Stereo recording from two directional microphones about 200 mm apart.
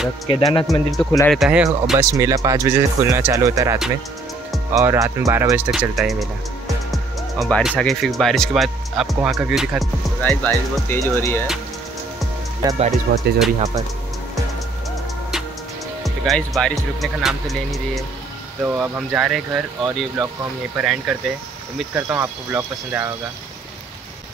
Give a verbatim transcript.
केदारनाथ मंदिर तो खुला रहता है, बस मेला पाँच बजे से खुलना चालू होता है रात में, और रात में बारह बजे तक चलता है मेला। और बारिश आ गई, फिर बारिश के बाद आपको वहाँ का व्यू दिखा। गाइस बारिश बहुत तेज़ हो रही है, तब बारिश बहुत तेज़ हो रही है यहाँ पर। तो गाइस बारिश रुकने का नाम तो ले नहीं रही है, तो अब हम जा रहे हैं घर और ये ब्लॉग को हम यहीं पर एंड करते हैं। उम्मीद करता हूँ आपको ब्लॉग पसंद आया होगा।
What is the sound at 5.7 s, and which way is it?
Speech, centre (ahead or behind).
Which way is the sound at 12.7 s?
35° right (ahead or behind).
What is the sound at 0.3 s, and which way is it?
Speech, 25° left (ahead or behind).